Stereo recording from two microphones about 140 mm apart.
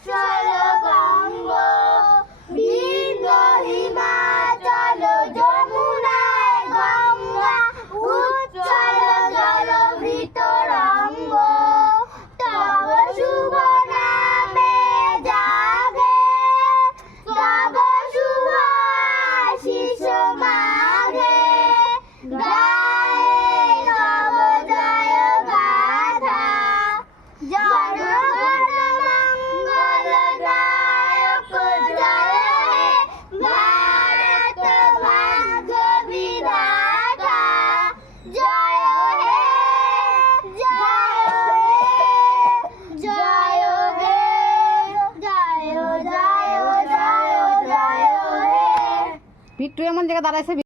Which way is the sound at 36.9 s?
10° left (ahead or behind).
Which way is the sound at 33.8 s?
50° left (ahead or behind).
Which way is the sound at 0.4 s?
35° left (ahead or behind).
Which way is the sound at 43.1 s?
5° right (ahead or behind).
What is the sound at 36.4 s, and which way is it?
Child singing, 30° left (ahead or behind).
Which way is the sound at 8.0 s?
15° left (ahead or behind).